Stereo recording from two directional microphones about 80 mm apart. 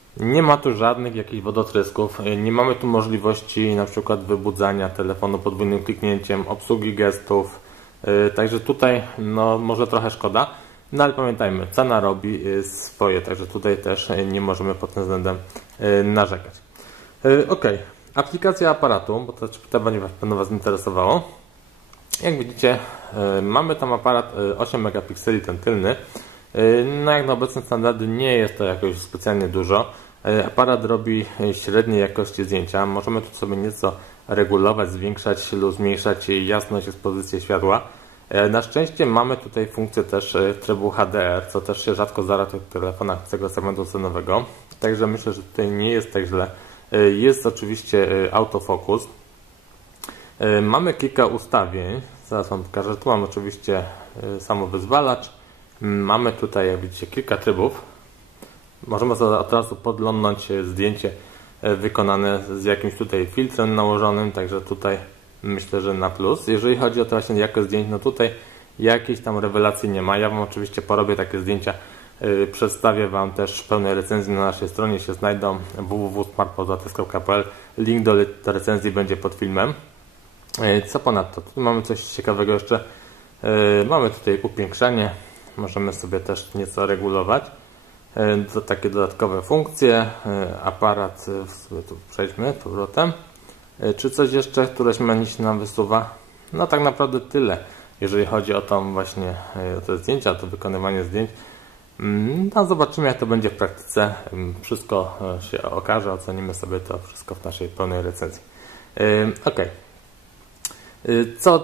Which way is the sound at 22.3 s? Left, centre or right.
Left.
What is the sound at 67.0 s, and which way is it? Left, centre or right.
Speech, left.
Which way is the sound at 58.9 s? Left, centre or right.
Left.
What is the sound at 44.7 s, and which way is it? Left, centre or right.
Speech, left.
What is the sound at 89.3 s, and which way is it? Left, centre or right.
Speech, left.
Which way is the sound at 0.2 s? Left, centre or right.
Left.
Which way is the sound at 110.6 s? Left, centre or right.
Left.